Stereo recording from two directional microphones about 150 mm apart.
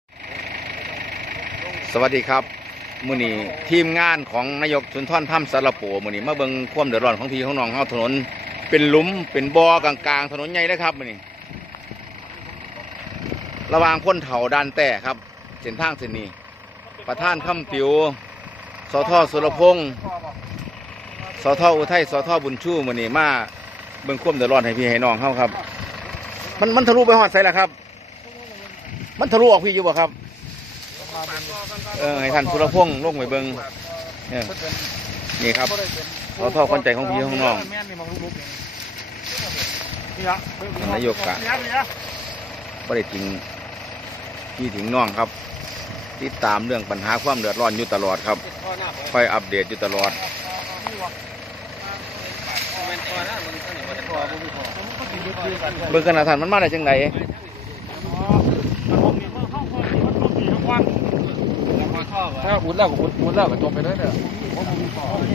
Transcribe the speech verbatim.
สวัสดีครับมื้อนี้ทีมงานของนายกสุนทรถ้ำสารโปมื้อนี้มาเบิ่งความเดือดร้อนของพี่ของน้องเฮาถนนเป็นหลุมเป็นบ่อกลางๆถนนใหญ่เลยครับมื้อนี้ระหว่างพ้นเถาด้านแต่ครับเส้นทางเส้นนี้ประธานคำติ๋วสท.สุรพงษ์สท.อุทัยสท.บุญชูมื้อนี้มาเบิ่งความเดือดร้อนให้พี่ให้น้องเฮาครับมันมันทะลุไปฮอดไสล่ะครับมันทะลุออกพี่อยู่บ่ครับเออให้ท่านสุรพงษ์ลงไปเบิ่งเนี่ยนี่ครับสท.คนใจของพี่ของน้องนายกกะบ่ได้ทิ้งพี่ทิ้งน้องครับติดตามเรื่องปัญหาความเดือดร้อนอยู่ตลอดครับคอยอัปเดตอยู่ตลอดเบิ่งกันนะท่านมันมาได้จังไดถ้าอุดแล้วก็อุดอุดแล้วก็จมไปเลยเนี่ย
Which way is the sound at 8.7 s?
Centre (ahead or behind).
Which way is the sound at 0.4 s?
75° right (ahead or behind).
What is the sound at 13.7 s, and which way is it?
Speech, centre (ahead or behind).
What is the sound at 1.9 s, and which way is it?
Speech, centre (ahead or behind).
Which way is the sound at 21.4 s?
Centre (ahead or behind).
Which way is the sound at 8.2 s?
80° right.